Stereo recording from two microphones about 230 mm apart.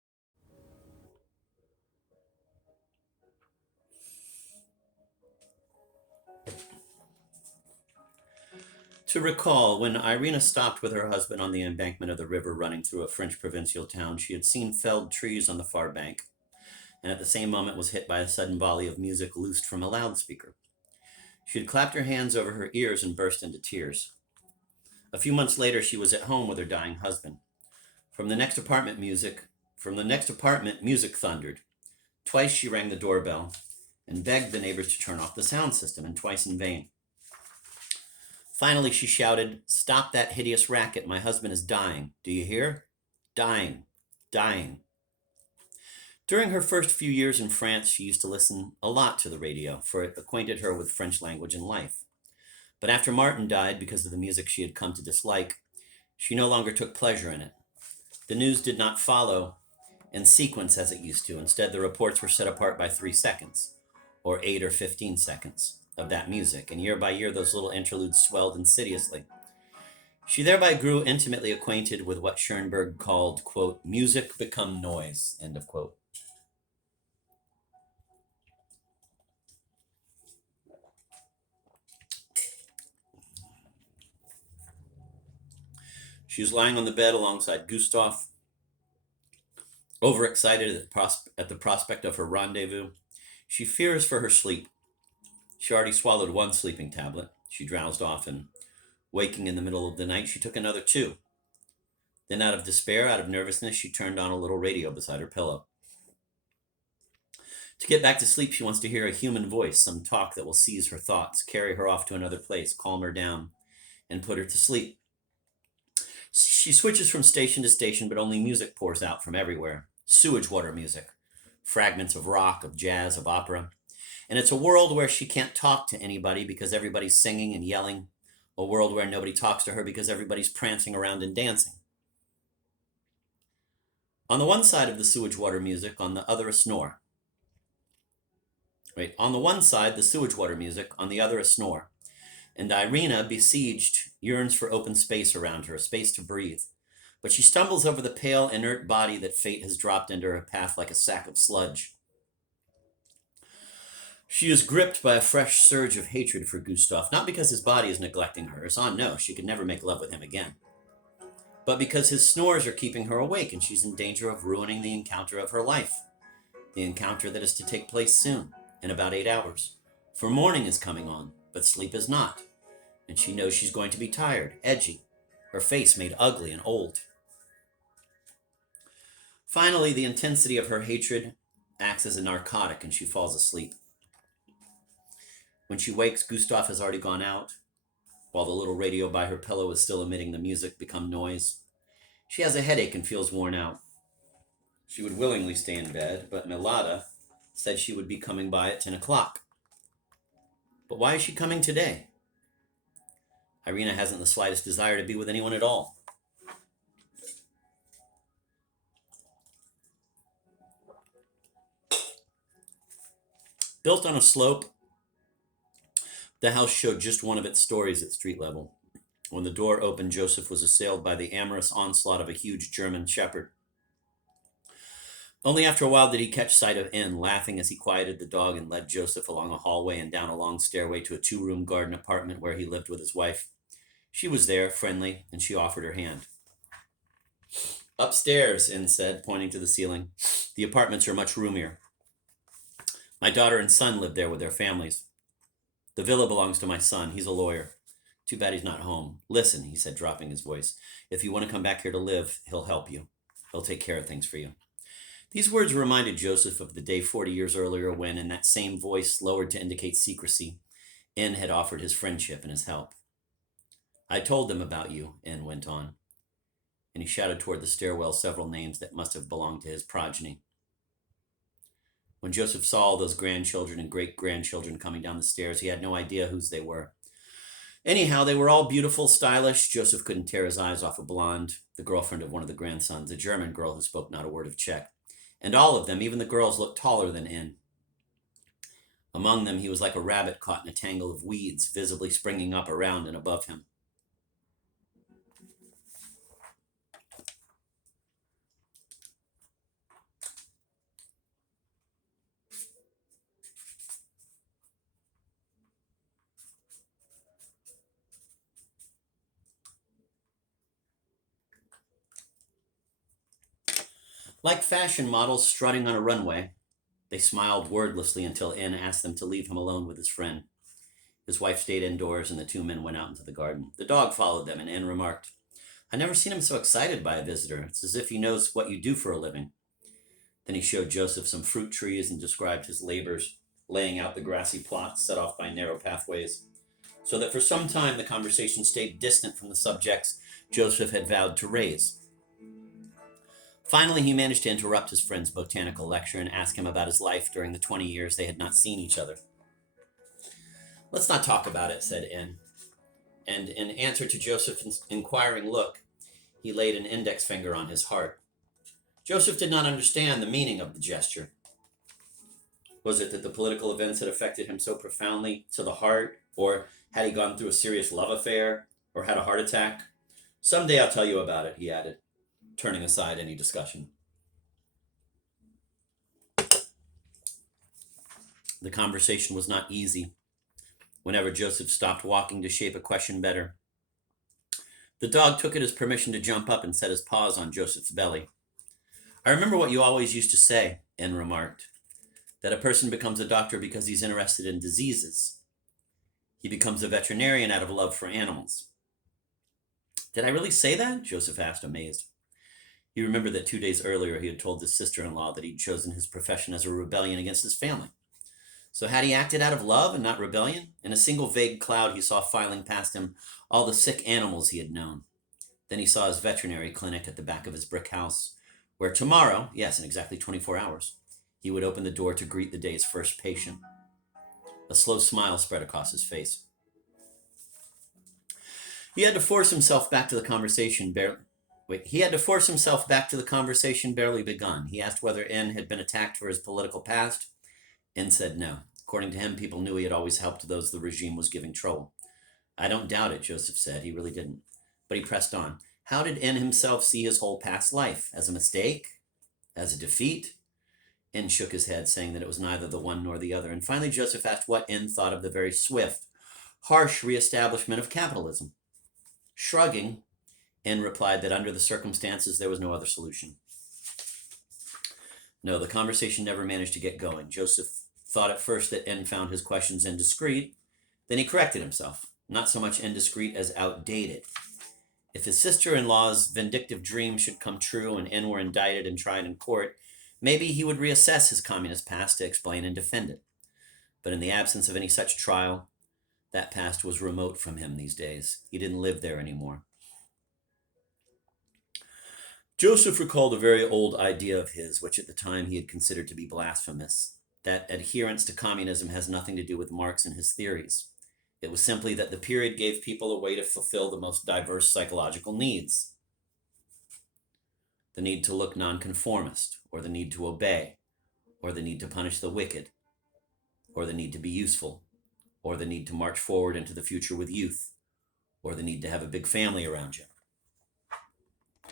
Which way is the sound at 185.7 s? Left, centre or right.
Right.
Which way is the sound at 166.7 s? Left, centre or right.
Right.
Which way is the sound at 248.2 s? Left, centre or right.
Right.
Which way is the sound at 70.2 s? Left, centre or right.
Right.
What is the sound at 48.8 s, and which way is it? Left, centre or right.
Speech, right.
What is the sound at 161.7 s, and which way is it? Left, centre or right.
Speech, right.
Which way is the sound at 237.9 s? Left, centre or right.
Right.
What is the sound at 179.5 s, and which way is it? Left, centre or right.
Speech, right.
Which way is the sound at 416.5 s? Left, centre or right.
Right.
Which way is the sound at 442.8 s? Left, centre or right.
Right.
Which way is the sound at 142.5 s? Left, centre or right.
Right.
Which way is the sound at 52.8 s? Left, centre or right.
Right.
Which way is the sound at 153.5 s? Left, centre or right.
Right.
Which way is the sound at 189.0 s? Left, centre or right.
Right.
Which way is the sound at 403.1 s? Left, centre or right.
Right.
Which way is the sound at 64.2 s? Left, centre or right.
Right.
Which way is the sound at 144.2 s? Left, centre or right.
Right.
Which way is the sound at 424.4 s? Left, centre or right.
Right.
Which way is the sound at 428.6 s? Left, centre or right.
Right.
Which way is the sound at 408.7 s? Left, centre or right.
Right.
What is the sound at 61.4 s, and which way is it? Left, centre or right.
Speech, right.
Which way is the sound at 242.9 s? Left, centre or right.
Right.